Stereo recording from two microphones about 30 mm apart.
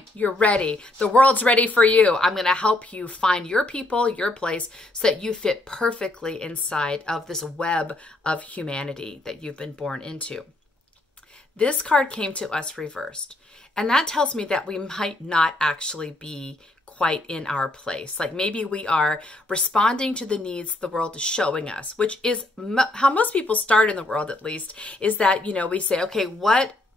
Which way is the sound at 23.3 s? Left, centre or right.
Left.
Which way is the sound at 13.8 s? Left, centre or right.
Left.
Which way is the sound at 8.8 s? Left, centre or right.
Left.